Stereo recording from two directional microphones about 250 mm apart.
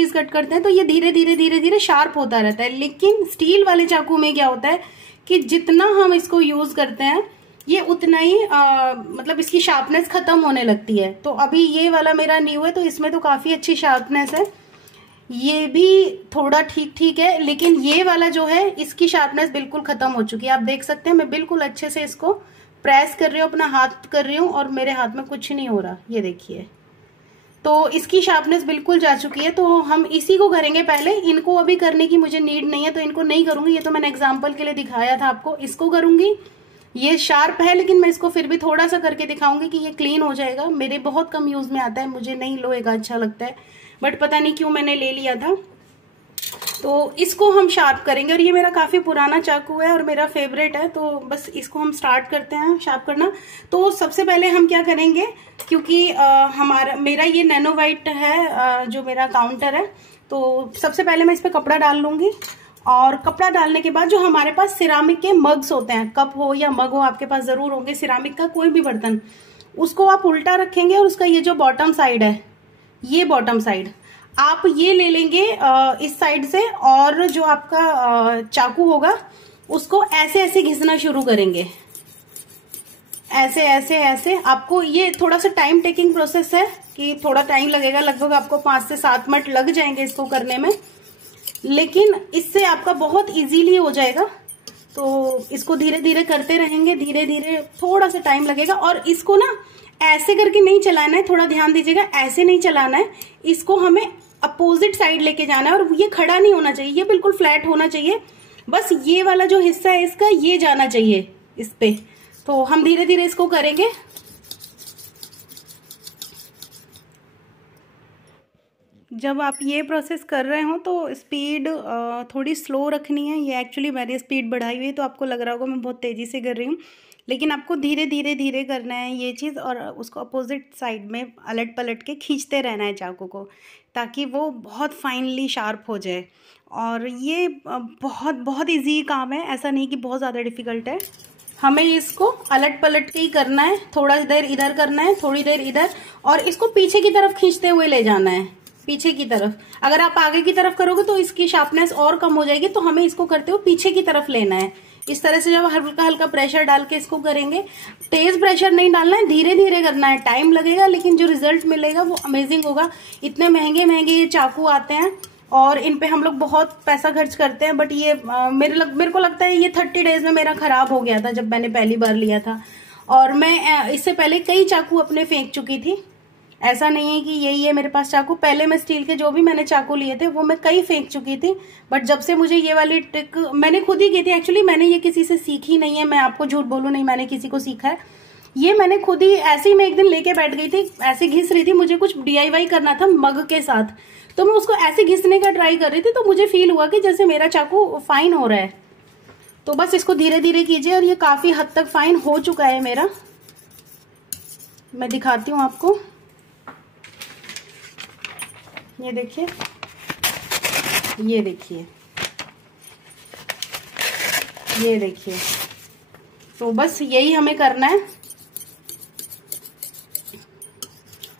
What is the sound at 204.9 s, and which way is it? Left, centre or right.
A woman's voice, centre.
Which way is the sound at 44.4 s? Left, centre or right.
Right.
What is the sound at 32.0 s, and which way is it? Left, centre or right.
A woman's voice, right.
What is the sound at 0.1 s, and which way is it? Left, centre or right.
Speech, right.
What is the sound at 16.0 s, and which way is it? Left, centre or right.
Speech, centre.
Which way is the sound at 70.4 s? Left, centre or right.
Centre.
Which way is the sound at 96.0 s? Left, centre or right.
Right.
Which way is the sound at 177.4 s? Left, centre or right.
Centre.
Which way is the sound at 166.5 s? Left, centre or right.
Centre.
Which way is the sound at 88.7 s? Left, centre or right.
Right.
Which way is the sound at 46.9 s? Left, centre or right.
Right.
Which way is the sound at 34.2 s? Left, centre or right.
Centre.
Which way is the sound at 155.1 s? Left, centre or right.
Right.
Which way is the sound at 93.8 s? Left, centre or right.
Centre.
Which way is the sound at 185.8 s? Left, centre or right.
Centre.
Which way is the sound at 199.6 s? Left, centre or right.
Centre.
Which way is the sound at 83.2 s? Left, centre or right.
Right.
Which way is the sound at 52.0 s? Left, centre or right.
Right.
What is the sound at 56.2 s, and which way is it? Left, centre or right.
A woman's voice, right.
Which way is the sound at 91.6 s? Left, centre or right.
Right.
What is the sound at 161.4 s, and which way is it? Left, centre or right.
Speech, right.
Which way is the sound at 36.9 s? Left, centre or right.
Centre.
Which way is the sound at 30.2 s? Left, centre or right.
Centre.